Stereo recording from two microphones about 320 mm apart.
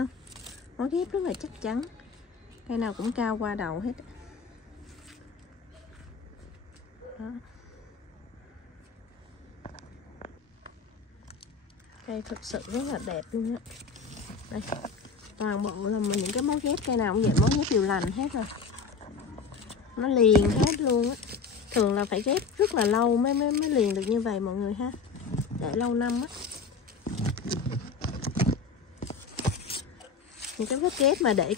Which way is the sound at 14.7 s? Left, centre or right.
Left.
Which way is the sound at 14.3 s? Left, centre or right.
Left.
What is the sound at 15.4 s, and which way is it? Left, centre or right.
Speech, left.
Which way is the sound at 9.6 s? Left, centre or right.
Left.